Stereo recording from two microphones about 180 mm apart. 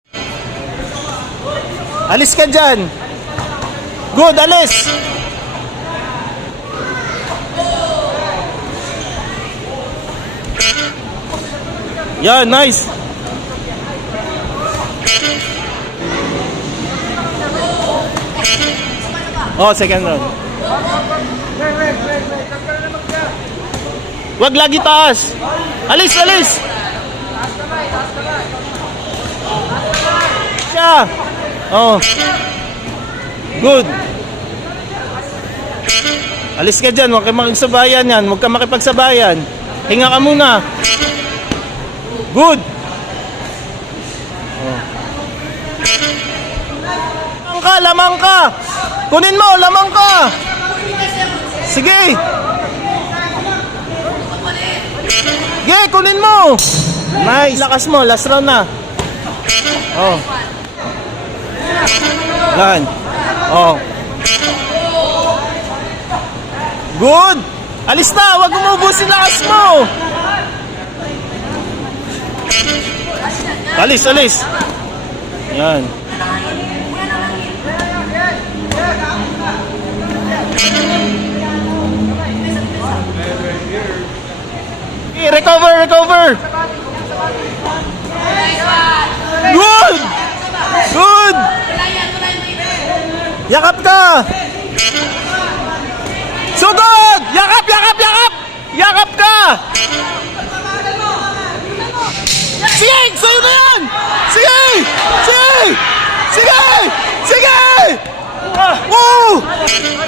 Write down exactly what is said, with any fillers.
Alis ka dyan. Good, alis. Yeah, nice. Oh, second round. Wag lagi taas. Alis, alis. Siya. Oh. Good. Alis ka dyan. Huwag ka makipagsabayan yan. Huwag ka makipagsabayan. Hinga ka muna. Good. Oh. Lamang ka, lamang ka. Kunin mo, lamang ka. Sige. Sige, kunin mo. Nice. Lakas mo, last round na. Oh. Yan. Oh. Good. Alis na, wag umubusin lakas mo. Alis, alis. Yan. Okay, recover, recover. Good. Good. Yakap ka. Sugod. Yakap, yakap, yakap. Yakap ka. Sige, sa'yo na yan. Sige. Sige. Sige. Sige. Woo.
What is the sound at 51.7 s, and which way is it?
Speech, 15° right (ahead or behind).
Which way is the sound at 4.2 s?
15° right (ahead or behind).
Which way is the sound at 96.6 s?
15° right (ahead or behind).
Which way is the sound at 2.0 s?
15° right (ahead or behind).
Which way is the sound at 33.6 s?
10° right (ahead or behind).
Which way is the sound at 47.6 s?
15° right (ahead or behind).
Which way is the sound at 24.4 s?
5° right (ahead or behind).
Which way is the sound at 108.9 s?
15° right (ahead or behind).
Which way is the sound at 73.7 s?
10° right (ahead or behind).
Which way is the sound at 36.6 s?
10° right (ahead or behind).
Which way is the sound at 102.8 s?
30° right (ahead or behind).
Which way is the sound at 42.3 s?
10° right (ahead or behind).